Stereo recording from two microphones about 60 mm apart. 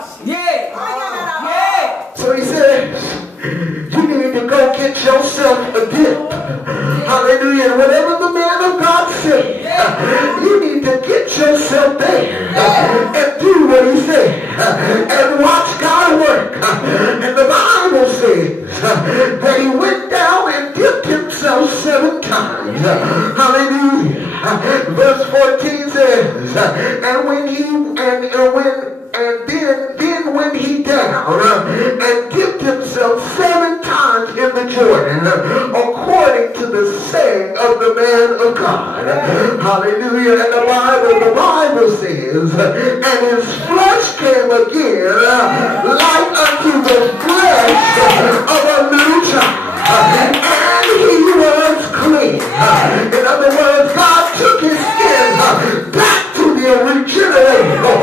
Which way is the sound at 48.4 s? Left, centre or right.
Right.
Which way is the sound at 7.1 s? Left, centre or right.
Right.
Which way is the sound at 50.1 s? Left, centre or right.
Right.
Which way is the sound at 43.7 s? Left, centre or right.
Right.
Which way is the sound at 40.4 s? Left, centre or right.
Right.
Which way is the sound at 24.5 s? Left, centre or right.
Right.